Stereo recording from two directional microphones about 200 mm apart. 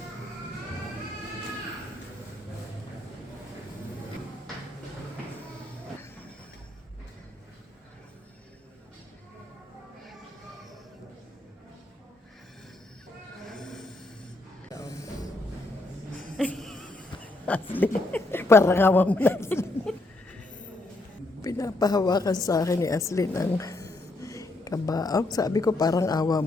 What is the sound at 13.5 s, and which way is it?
Train, 5° left (ahead or behind).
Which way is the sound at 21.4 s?
15° left (ahead or behind).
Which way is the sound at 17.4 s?
10° left (ahead or behind).